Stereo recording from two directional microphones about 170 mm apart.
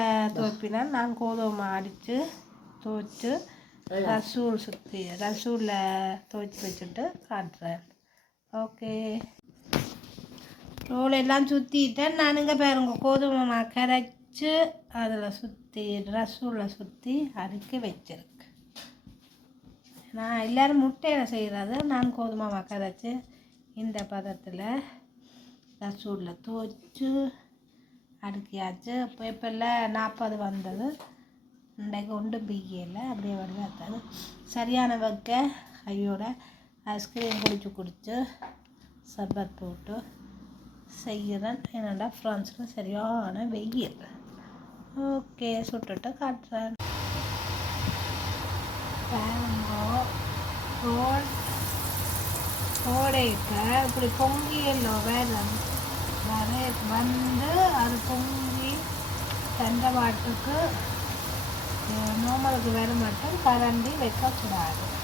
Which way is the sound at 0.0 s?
5° right (ahead or behind).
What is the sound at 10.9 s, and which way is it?
A woman's voice, centre (ahead or behind).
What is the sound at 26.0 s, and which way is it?
A woman's voice, centre (ahead or behind).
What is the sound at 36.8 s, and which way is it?
A woman's voice, 15° right (ahead or behind).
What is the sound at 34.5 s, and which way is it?
A woman's voice, 5° right (ahead or behind).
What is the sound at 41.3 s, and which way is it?
A woman's voice, centre (ahead or behind).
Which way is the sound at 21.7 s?
5° right (ahead or behind).